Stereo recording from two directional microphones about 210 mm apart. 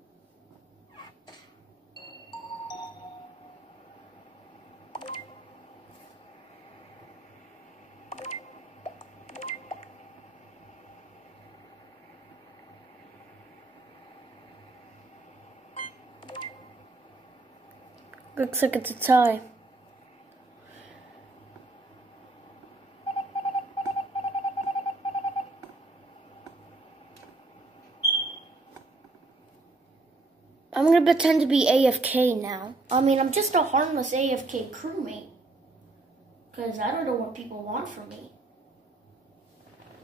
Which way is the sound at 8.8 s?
35° left (ahead or behind).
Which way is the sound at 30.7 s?
Centre (ahead or behind).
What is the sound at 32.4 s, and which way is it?
A woman's voice, 20° right (ahead or behind).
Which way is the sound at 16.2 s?
20° left (ahead or behind).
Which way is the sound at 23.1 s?
25° left (ahead or behind).